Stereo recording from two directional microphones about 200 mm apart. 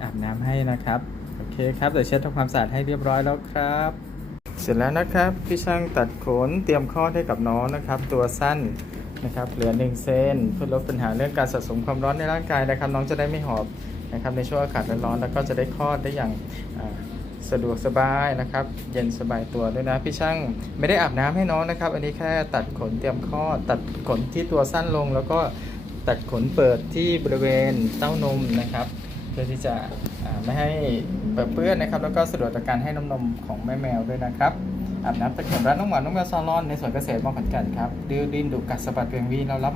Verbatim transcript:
อาบน้ำให้นะครับโอเคครับเดี๋ยวเช็ดทำความสะอาดให้เรียบร้อยแล้วครับเสร็จแล้วนะครับพี่ช่างตัดขนเตรียมข้อให้กับน้องนะครับตัวสั้นนะครับเหลือหนึ่งเซนเพื่อลดปัญหาเรื่องการสะสมความร้อนในร่างกายนะครับน้องจะได้ไม่หอบนะครับในช่วงอากาศร้อนแล้วก็จะได้คลอดได้อย่างสะดวกสบายนะครับเย็นสบายตัวด้วยนะพี่ช่างไม่ได้อาบน้ำให้น้องนะครับอันนี้แค่ตัดขนเตรียมคลอดตัดขนที่ตัวสั้นลงแล้วก็ตัดขนเปิดที่บริเวณเต้านมนะครับเพื่อที่จะไม่ให้เปื้อนนะครับแล้วก็สะดวกต่อการให้น้ำนมของแม่แมวด้วยนะครับอาบน้ำตะเกียบร้านน้องหวานน้องแมวซาลอนในสวนเกษตรมอขอนแก่นครับดื้อดิ้นดุกัดสะบัดเวียงวีเรารับ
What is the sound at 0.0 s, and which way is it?
Speech, 25° left (ahead or behind).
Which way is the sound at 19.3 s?
Centre (ahead or behind).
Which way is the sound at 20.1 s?
5° right (ahead or behind).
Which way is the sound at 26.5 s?
15° right (ahead or behind).